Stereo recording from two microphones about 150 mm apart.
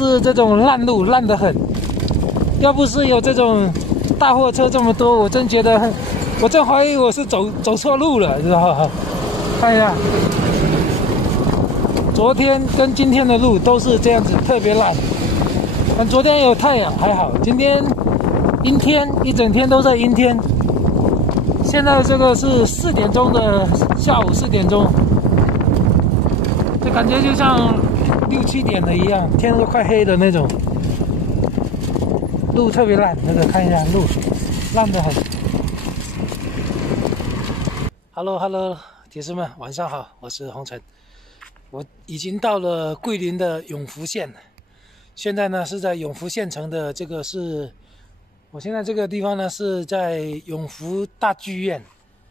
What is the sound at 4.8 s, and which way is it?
Speech, 30° left (ahead or behind).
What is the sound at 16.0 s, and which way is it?
Speech, 40° left (ahead or behind).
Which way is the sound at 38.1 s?
5° right (ahead or behind).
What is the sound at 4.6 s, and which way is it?
Speech, 50° left (ahead or behind).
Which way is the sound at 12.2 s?
40° left (ahead or behind).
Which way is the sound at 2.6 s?
40° left (ahead or behind).